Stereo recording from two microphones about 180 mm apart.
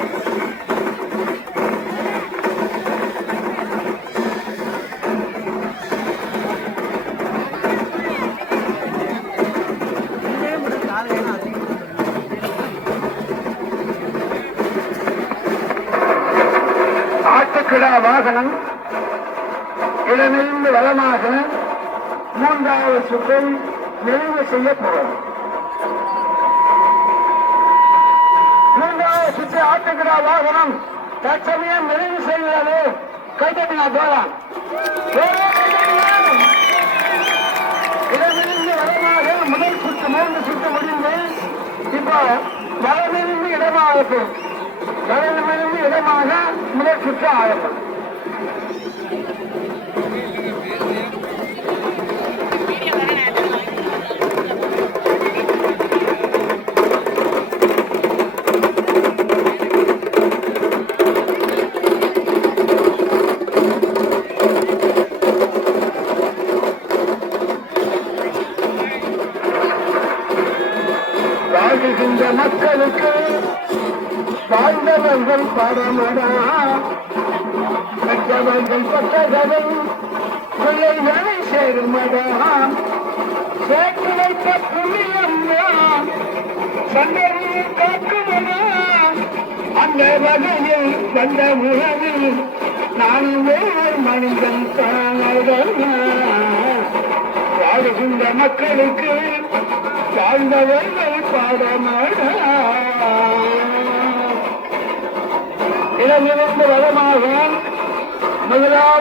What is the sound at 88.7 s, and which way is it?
Carnatic music, 40° right (ahead or behind).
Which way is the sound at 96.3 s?
40° right (ahead or behind).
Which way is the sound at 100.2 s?
40° right (ahead or behind).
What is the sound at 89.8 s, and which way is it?
A man's voice, 40° right (ahead or behind).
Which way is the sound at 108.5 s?
30° right (ahead or behind).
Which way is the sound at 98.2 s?
45° right (ahead or behind).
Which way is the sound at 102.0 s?
40° right (ahead or behind).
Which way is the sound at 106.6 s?
35° right (ahead or behind).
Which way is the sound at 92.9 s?
45° right (ahead or behind).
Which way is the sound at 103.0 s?
40° right (ahead or behind).